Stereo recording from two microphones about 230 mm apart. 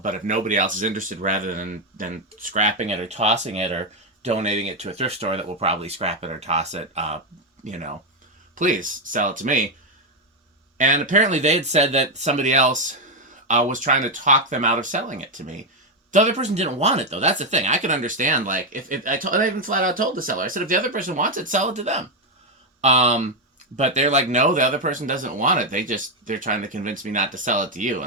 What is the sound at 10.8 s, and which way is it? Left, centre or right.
Speech, right.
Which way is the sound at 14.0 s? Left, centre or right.
Right.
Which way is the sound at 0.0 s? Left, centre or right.
Right.